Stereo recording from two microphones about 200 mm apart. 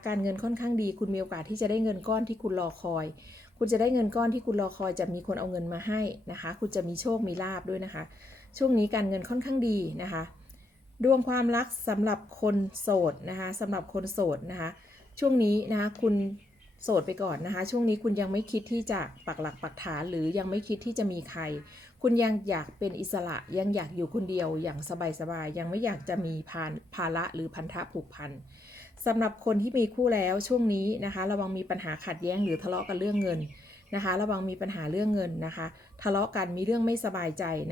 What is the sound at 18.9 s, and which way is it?
A woman's voice, 10° right (ahead or behind).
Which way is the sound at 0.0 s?
10° right (ahead or behind).